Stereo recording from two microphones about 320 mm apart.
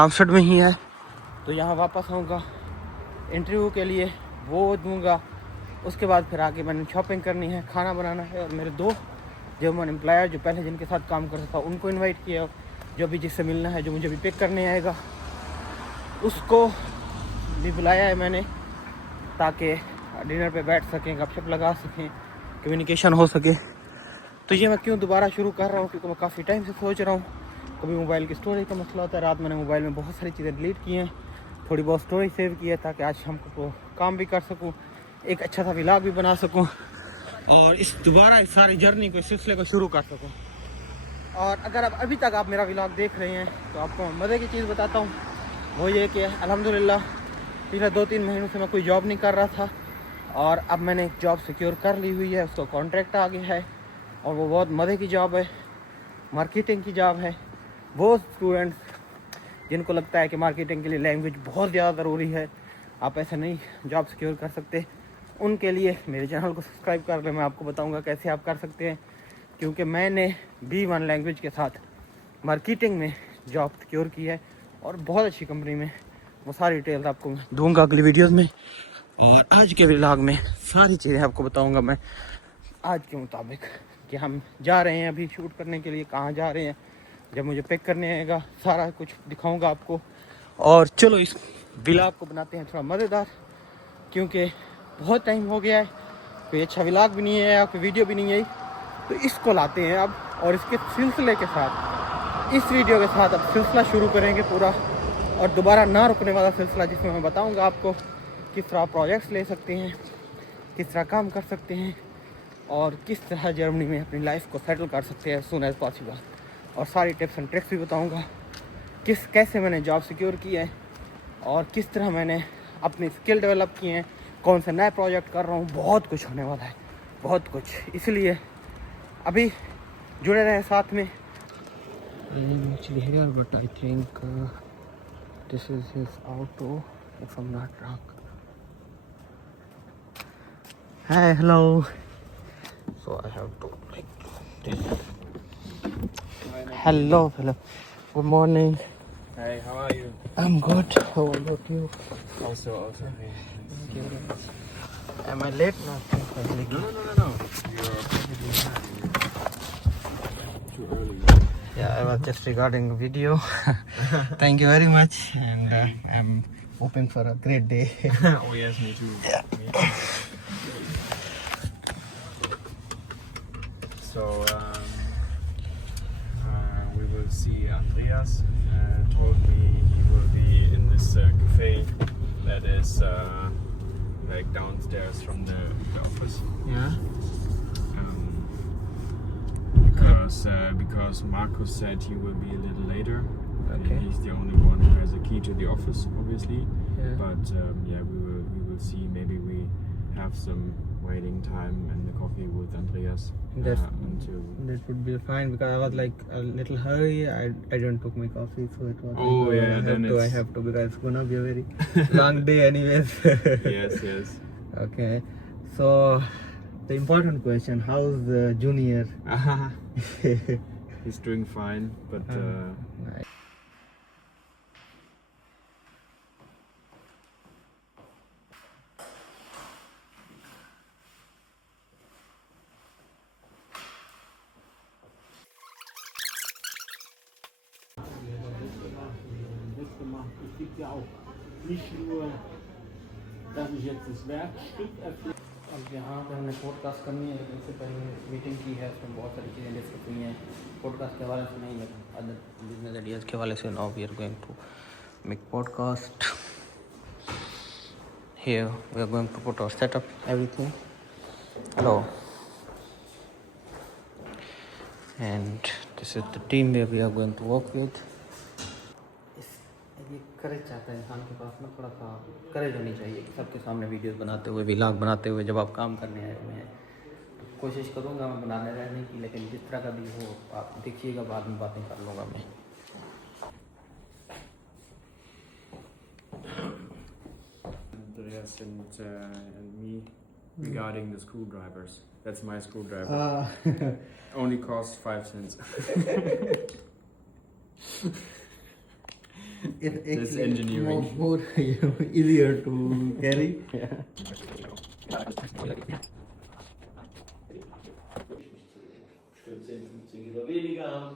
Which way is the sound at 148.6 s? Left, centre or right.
Centre.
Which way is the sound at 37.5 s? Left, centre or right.
Right.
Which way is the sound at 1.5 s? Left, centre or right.
Centre.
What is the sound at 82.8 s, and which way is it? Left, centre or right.
Speech, centre.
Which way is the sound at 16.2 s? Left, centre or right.
Centre.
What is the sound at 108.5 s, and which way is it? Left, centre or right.
Speech, centre.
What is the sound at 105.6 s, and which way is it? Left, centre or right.
Speech, centre.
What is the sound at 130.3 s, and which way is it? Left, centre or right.
Speech, centre.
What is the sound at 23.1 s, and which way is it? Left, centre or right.
Speech, centre.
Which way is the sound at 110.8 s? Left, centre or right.
Centre.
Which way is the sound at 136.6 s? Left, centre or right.
Centre.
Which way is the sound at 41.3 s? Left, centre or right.
Centre.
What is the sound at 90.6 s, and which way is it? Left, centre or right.
Speech, centre.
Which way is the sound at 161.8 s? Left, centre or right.
Centre.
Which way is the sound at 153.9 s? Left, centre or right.
Centre.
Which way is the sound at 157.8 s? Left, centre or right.
Centre.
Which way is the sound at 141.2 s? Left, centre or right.
Centre.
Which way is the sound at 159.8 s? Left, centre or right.
Centre.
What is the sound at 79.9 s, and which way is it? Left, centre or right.
Speech, centre.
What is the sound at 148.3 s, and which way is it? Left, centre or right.
Speech, centre.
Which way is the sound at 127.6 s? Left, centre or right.
Left.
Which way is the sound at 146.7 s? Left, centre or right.
Centre.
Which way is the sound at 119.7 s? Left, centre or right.
Centre.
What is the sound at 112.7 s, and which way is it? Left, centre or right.
Speech, centre.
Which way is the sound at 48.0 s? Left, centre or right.
Centre.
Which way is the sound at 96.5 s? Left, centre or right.
Centre.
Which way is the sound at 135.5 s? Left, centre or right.
Centre.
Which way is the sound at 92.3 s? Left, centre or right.
Centre.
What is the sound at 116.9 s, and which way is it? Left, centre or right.
Speech, centre.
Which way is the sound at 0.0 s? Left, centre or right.
Centre.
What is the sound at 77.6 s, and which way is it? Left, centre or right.
Speech, centre.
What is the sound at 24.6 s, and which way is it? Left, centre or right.
Speech, centre.